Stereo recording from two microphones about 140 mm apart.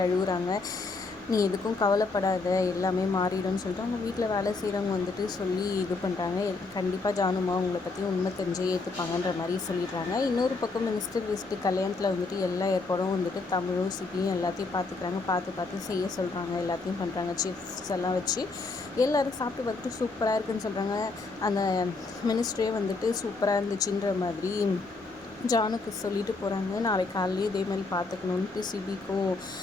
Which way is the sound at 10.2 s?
25° left (ahead or behind).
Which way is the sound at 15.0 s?
30° left (ahead or behind).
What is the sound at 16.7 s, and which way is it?
Speech, 25° left (ahead or behind).